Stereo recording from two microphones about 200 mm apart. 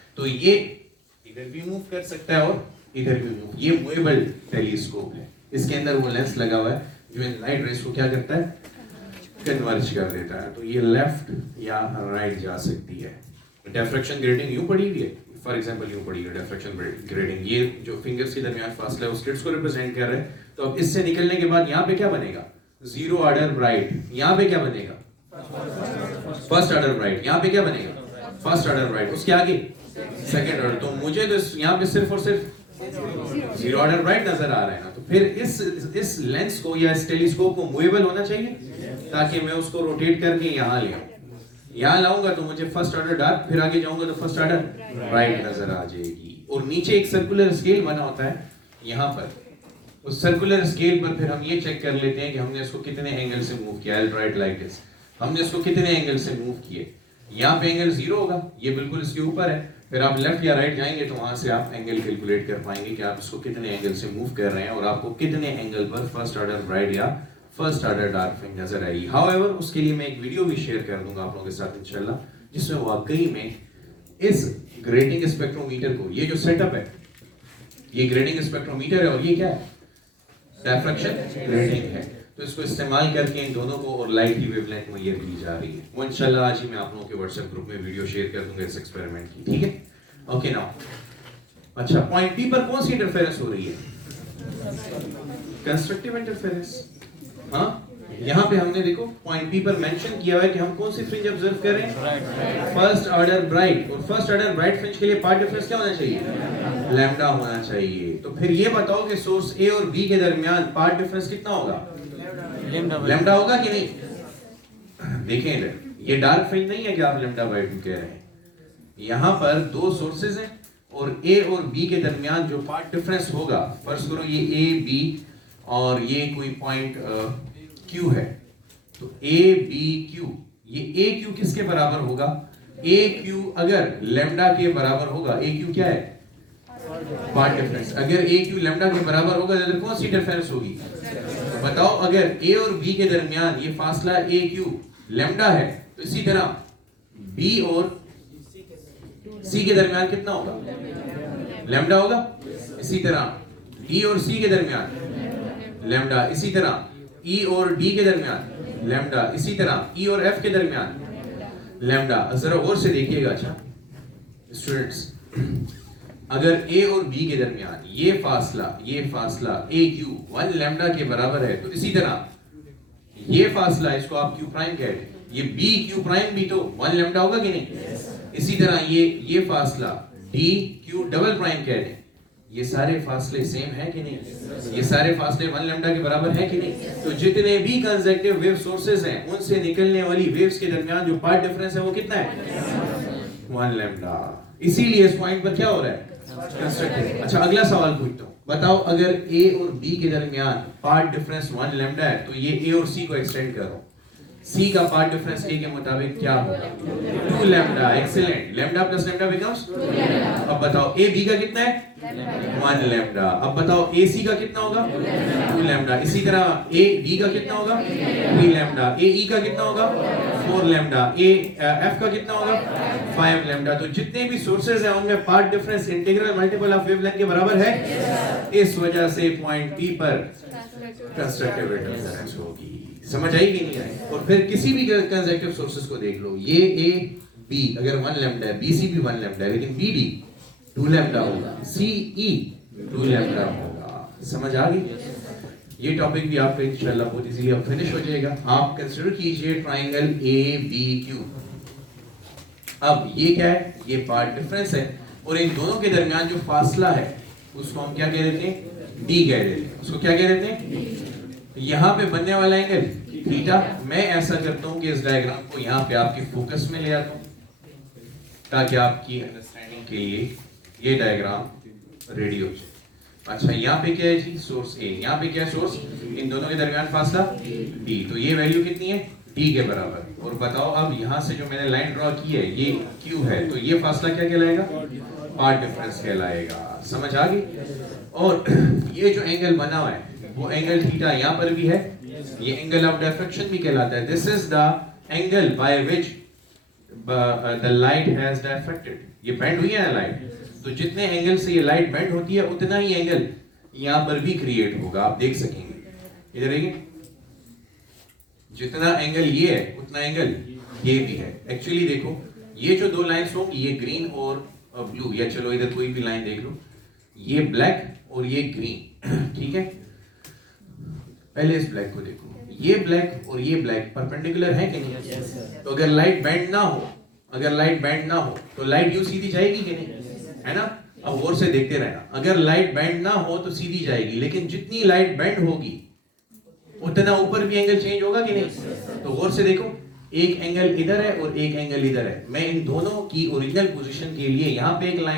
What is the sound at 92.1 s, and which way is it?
Speech, 60° right (ahead or behind).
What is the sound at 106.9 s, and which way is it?
Speech, 60° right (ahead or behind).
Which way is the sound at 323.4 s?
60° right (ahead or behind).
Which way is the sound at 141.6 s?
60° right (ahead or behind).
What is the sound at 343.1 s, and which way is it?
A man's voice, 55° right (ahead or behind).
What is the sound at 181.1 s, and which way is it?
A man's voice, 60° right (ahead or behind).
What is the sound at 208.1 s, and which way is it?
A man's voice, 60° right (ahead or behind).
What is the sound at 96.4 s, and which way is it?
Speech, 60° right (ahead or behind).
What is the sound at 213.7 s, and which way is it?
A man's voice, 60° right (ahead or behind).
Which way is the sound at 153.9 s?
60° right (ahead or behind).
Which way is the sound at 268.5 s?
60° right (ahead or behind).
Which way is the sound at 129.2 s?
60° right (ahead or behind).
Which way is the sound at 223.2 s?
60° right (ahead or behind).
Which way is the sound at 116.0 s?
60° right (ahead or behind).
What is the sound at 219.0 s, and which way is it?
A man's voice, 60° right (ahead or behind).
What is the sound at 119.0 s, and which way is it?
A man's voice, 60° right (ahead or behind).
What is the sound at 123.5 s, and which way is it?
A man's voice, 55° right (ahead or behind).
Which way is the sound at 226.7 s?
60° right (ahead or behind).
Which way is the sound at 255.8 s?
60° right (ahead or behind).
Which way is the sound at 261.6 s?
60° right (ahead or behind).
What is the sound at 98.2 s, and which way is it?
Speech, 60° right (ahead or behind).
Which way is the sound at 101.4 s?
60° right (ahead or behind).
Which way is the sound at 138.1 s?
60° right (ahead or behind).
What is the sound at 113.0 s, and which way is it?
Speech, 60° right (ahead or behind).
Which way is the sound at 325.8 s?
60° right (ahead or behind).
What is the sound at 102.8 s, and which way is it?
Speech, 60° right (ahead or behind).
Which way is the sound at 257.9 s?
55° right (ahead or behind).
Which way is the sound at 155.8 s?
60° right (ahead or behind).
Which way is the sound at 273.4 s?
60° right (ahead or behind).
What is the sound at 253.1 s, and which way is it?
A man's voice, 60° right (ahead or behind).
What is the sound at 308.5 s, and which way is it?
Speech, 60° right (ahead or behind).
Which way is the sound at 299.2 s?
60° right (ahead or behind).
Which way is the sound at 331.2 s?
60° right (ahead or behind).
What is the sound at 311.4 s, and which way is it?
Speech, 60° right (ahead or behind).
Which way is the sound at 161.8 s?
60° right (ahead or behind).